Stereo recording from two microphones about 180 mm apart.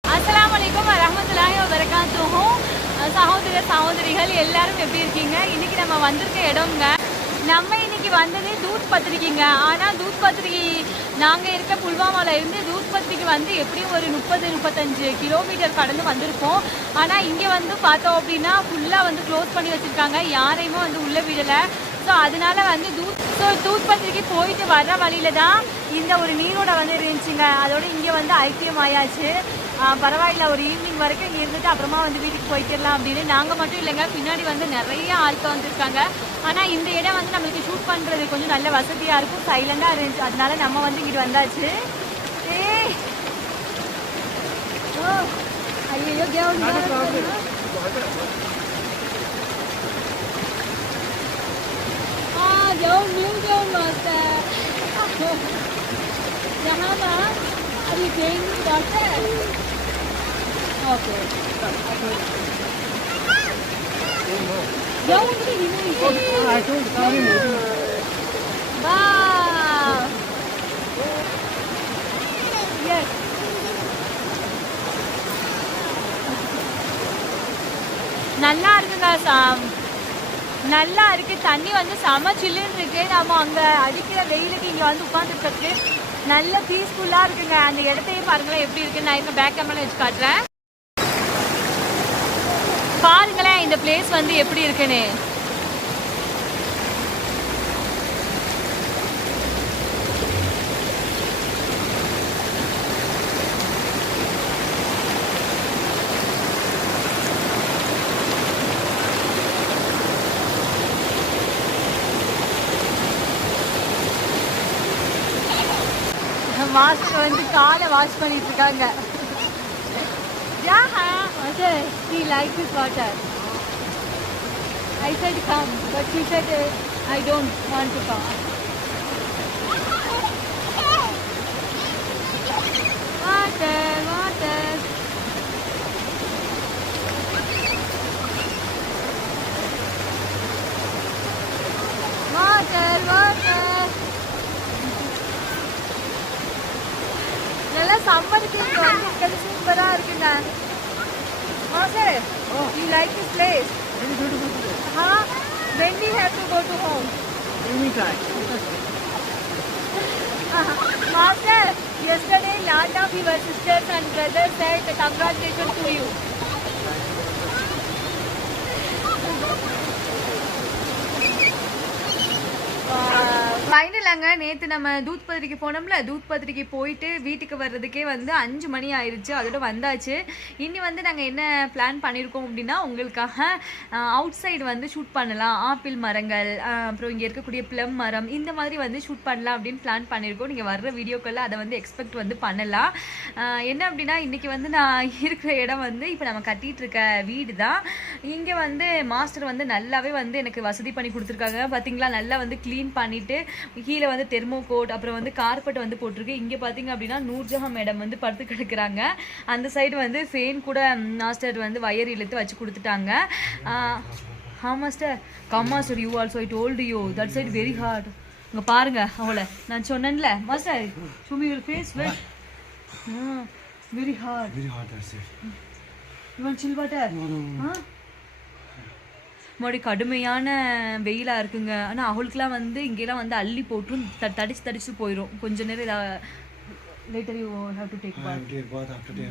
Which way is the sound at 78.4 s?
5° right (ahead or behind).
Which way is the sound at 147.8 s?
15° right (ahead or behind).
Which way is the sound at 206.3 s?
10° left (ahead or behind).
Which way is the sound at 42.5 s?
10° right (ahead or behind).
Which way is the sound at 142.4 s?
15° right (ahead or behind).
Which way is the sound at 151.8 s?
10° right (ahead or behind).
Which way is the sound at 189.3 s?
10° right (ahead or behind).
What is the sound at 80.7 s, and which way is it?
Speech, 10° right (ahead or behind).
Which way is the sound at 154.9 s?
15° right (ahead or behind).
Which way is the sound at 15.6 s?
5° right (ahead or behind).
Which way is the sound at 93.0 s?
5° right (ahead or behind).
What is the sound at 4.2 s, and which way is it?
Speech, 5° right (ahead or behind).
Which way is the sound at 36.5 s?
5° right (ahead or behind).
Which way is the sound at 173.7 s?
Centre (ahead or behind).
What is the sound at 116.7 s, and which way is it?
Speech, 15° right (ahead or behind).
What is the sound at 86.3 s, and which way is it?
Speech, 15° right (ahead or behind).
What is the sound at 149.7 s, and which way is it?
Speech, 15° right (ahead or behind).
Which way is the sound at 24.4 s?
10° right (ahead or behind).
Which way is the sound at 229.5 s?
Centre (ahead or behind).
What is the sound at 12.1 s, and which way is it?
Speech, 5° right (ahead or behind).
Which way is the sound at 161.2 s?
15° right (ahead or behind).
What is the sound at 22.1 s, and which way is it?
Speech, 5° right (ahead or behind).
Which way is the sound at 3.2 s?
5° right (ahead or behind).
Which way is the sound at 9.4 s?
10° right (ahead or behind).